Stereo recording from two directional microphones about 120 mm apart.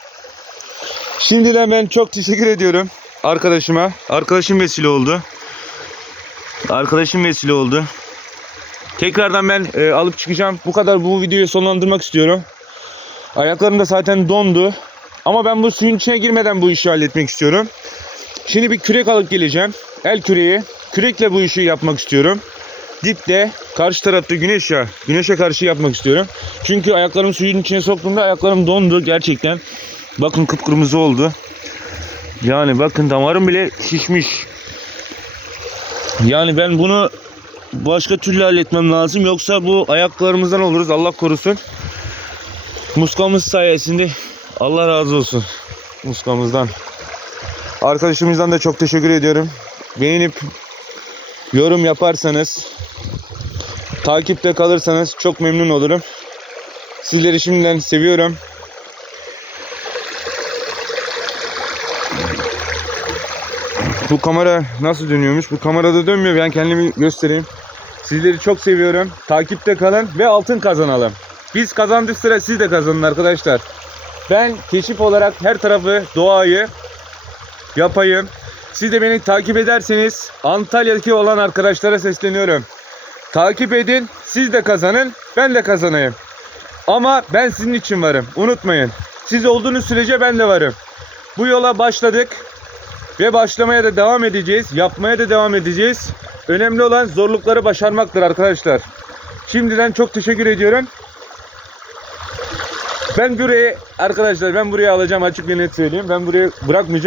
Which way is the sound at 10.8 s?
35° right (ahead or behind).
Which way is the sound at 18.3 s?
40° right (ahead or behind).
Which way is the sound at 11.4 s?
60° right (ahead or behind).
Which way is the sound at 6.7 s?
20° left (ahead or behind).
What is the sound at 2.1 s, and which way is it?
Speech, 30° right (ahead or behind).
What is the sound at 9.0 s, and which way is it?
Speech, 15° right (ahead or behind).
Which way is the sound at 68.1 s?
35° right (ahead or behind).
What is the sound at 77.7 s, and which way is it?
Speech, 40° right (ahead or behind).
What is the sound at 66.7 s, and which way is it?
Speech, 10° right (ahead or behind).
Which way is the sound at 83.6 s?
20° right (ahead or behind).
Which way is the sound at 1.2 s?
40° right (ahead or behind).